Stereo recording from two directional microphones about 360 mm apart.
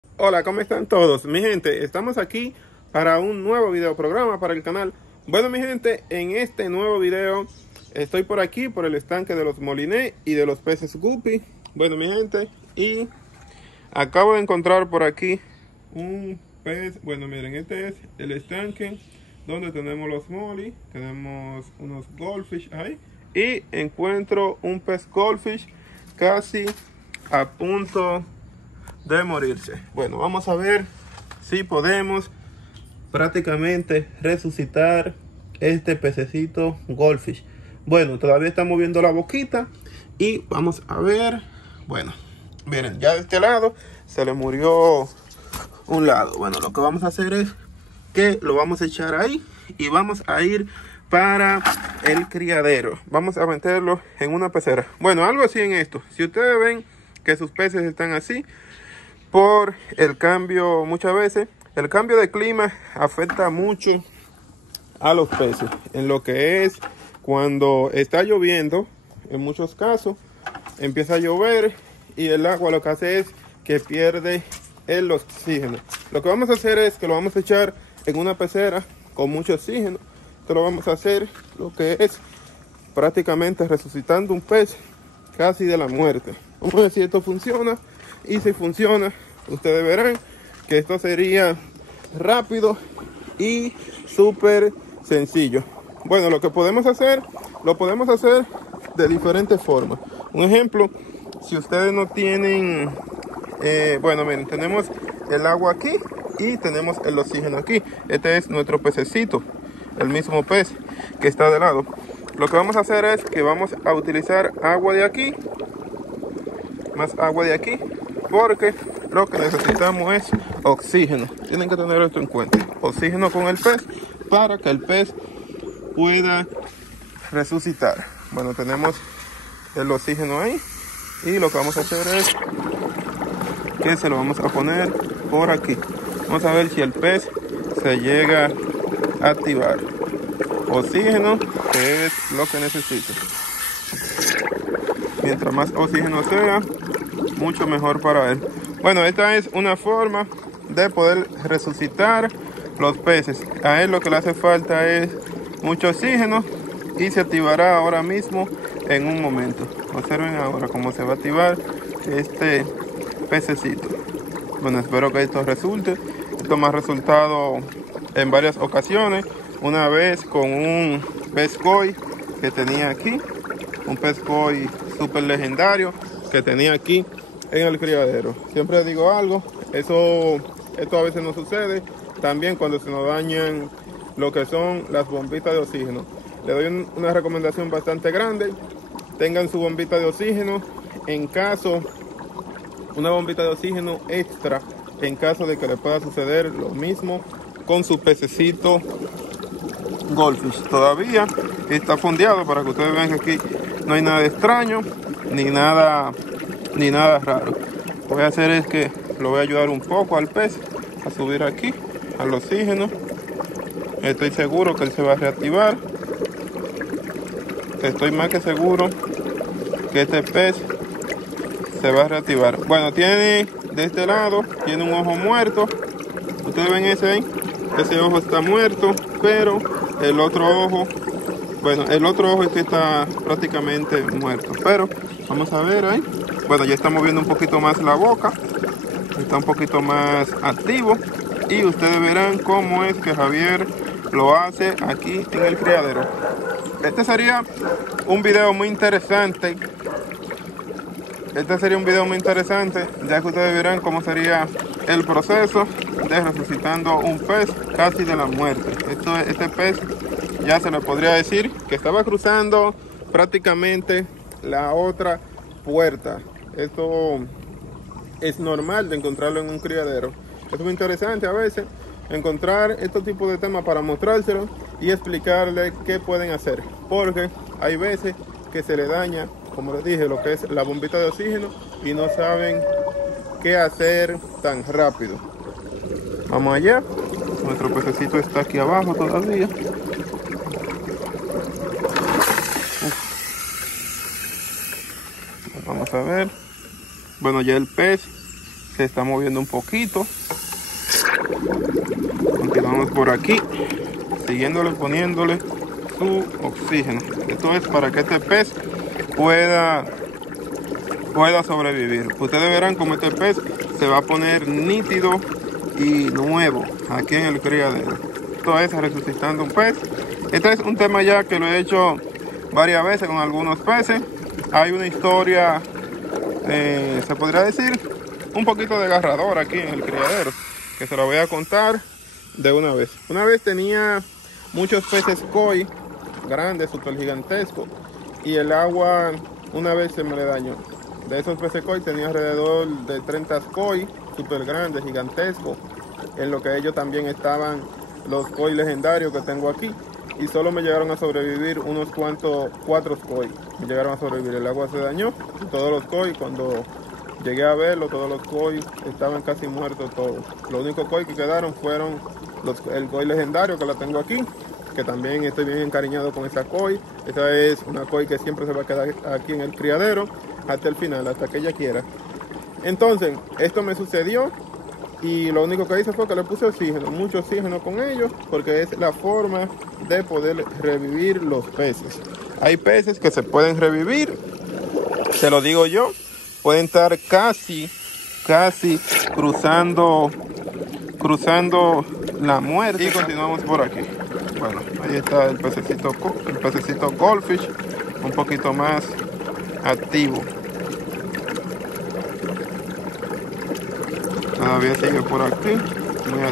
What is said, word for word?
Hola, ¿cómo están todos? Mi gente, estamos aquí para un nuevo video programa para el canal. Bueno, mi gente, en este nuevo video estoy por aquí, por el estanque de los moliné y de los peces guppy. Bueno, mi gente, y acabo de encontrar por aquí un pez. Bueno, miren, este es el estanque donde tenemos los molly, tenemos unos goldfish ahí, y encuentro un pez goldfish casi a punto de morirse. Bueno, vamos a ver si podemos prácticamente resucitar este pececito goldfish. Bueno, todavía está moviendo la boquita y vamos a ver. Bueno, miren, ya de este lado se le murió un lado. Bueno, lo que vamos a hacer es que lo vamos a echar ahí y vamos a ir para el criadero. Vamos a meterlo en una pecera. Bueno, algo así en esto. Si ustedes ven que sus peces están así, por el cambio, muchas veces el cambio de clima afecta mucho a los peces, en lo que es cuando está lloviendo. En muchos casos empieza a llover y el agua lo que hace es que pierde el oxígeno. Lo que vamos a hacer es que lo vamos a echar en una pecera con mucho oxígeno. Esto lo vamos a hacer lo que es prácticamente resucitando un pez casi de la muerte. Vamos a ver si esto funciona. Y si funciona, ustedes verán que esto sería rápido y súper sencillo. Bueno, lo que podemos hacer, lo podemos hacer de diferentes formas. Un ejemplo, si ustedes no tienen, eh, bueno, miren, tenemos el agua aquí y tenemos el oxígeno aquí. Este es nuestro pececito, el mismo pez que está de lado. Lo que vamos a hacer es que vamos a utilizar agua de aquí, más agua de aquí, porque lo que necesitamos es oxígeno. Tienen que tener esto en cuenta, oxígeno con el pez para que el pez pueda resucitar. Bueno, tenemos el oxígeno ahí y lo que vamos a hacer es que se lo vamos a poner por aquí. Vamos a ver si el pez se llega a activar. Oxígeno, que es lo que necesita. Mientras más oxígeno sea, mucho mejor para él. Bueno, esta es una forma de poder resucitar los peces. A él lo que le hace falta es mucho oxígeno y se activará ahora mismo en un momento. Observen ahora cómo se va a activar este pececito. Bueno, espero que esto resulte. Esto me ha resultado en varias ocasiones. Una vez con un pez koi que tenía aquí, un pez koi súper legendario que tenía aquí en el criadero. Siempre digo algo, eso esto a veces no sucede. También cuando se nos dañan lo que son las bombitas de oxígeno. Le doy un, una recomendación bastante grande. Tengan su bombita de oxígeno en caso, una bombita de oxígeno extra en caso de que le pueda suceder lo mismo con su pececito goldfish. Todavía está fondeado para que ustedes vean que aquí no hay nada extraño ni nada ni nada raro. Lo que voy a hacer es que lo voy a ayudar un poco al pez a subir aquí al oxígeno. Estoy seguro que él se va a reactivar. Estoy más que seguro que este pez se va a reactivar. Bueno, tiene de este lado, tiene un ojo muerto. Ustedes ven ese ahí, ese ojo está muerto, pero el otro ojo, bueno, el otro ojo es que está prácticamente muerto. Pero vamos a ver ahí. Bueno, ya está moviendo un poquito más la boca, está un poquito más activo, y ustedes verán cómo es que Javier lo hace aquí en el criadero. Este sería un video muy interesante. Este sería un video muy interesante, ya que ustedes verán cómo sería el proceso de resucitando un pez casi de la muerte. Esto, este pez ya se le podría decir que estaba cruzando prácticamente la otra puerta. Esto es normal de encontrarlo en un criadero. Es muy interesante a veces encontrar estos tipos de temas para mostrárselos y explicarles qué pueden hacer, porque hay veces que se le daña, como les dije, lo que es la bombita de oxígeno y no saben qué hacer tan rápido. Vamos allá. Nuestro pececito está aquí abajo todavía. Uf. Vamos a ver. Bueno, ya el pez se está moviendo un poquito. Continuamos por aquí, siguiéndole, poniéndole su oxígeno. Esto es para que este pez pueda pueda sobrevivir. Ustedes verán cómo este pez se va a poner nítido y nuevo aquí en el criadero. Esto es resucitando un pez. Este es un tema ya que lo he hecho varias veces con algunos peces. Hay una historia, eh, se podría decir, un poquito desgarradora aquí en el criadero, que se lo voy a contar de una vez. Una vez tenía muchos peces koi grandes, súper gigantescos, y el agua una vez se me le dañó. De esos peces koi tenía alrededor de treinta koi súper grandes, gigantescos, en lo que ellos también estaban los koi legendarios que tengo aquí, y solo me llegaron a sobrevivir unos cuantos, cuatro koi me llegaron a sobrevivir. El agua se dañó y todos los koi, cuando llegué a verlo, todos los koi estaban casi muertos todos. Los únicos koi que quedaron fueron los, el koi legendario, que la tengo aquí, que también estoy bien encariñado con esa koi. Esa es una koi que siempre se va a quedar aquí en el criadero hasta el final, hasta que ella quiera. Entonces, esto me sucedió y lo único que hice fue que le puse oxígeno, mucho oxígeno con ellos, porque es la forma de poder revivir los peces. Hay peces que se pueden revivir, te lo digo yo, pueden estar casi, casi cruzando, cruzando la muerte. Y continuamos por aquí. Bueno, ahí está el pececito, el pececito goldfish, un poquito más activo. Todavía sigue por aquí.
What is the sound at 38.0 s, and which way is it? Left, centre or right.
Speech, centre.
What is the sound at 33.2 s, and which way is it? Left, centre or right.
Speech, centre.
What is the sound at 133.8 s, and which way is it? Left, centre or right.
Speech, centre.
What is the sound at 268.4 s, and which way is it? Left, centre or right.
Speech, centre.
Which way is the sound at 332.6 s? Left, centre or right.
Left.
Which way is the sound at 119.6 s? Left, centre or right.
Centre.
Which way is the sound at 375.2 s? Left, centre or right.
Centre.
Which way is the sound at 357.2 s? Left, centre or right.
Centre.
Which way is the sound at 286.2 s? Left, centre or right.
Centre.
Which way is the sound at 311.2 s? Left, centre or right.
Centre.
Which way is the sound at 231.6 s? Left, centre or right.
Centre.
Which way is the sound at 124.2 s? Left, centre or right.
Centre.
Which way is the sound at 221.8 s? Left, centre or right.
Centre.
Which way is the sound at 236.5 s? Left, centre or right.
Centre.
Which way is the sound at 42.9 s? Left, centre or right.
Centre.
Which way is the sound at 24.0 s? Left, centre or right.
Centre.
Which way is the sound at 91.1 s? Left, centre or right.
Centre.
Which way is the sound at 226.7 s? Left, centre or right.
Centre.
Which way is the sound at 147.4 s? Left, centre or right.
Centre.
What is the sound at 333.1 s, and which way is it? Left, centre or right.
Speech, centre.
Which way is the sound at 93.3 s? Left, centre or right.
Centre.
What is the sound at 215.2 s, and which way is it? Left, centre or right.
Speech, centre.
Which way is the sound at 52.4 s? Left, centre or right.
Centre.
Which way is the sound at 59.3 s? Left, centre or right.
Centre.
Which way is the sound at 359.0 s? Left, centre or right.
Centre.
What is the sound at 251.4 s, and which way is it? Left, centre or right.
A man's voice, centre.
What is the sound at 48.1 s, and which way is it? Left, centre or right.
Speech, centre.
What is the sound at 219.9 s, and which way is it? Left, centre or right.
Speech, centre.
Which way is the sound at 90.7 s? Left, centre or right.
Left.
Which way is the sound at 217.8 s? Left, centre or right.
Centre.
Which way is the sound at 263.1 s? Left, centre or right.
Left.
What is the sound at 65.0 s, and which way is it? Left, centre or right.
Speech, centre.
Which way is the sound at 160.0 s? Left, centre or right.
Centre.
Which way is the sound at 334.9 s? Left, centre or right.
Centre.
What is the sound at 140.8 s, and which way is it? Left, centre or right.
Speech, centre.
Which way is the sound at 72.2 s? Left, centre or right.
Centre.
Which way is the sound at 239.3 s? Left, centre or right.
Centre.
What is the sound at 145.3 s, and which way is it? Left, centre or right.
Speech, centre.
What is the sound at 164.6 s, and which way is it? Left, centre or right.
Speech, centre.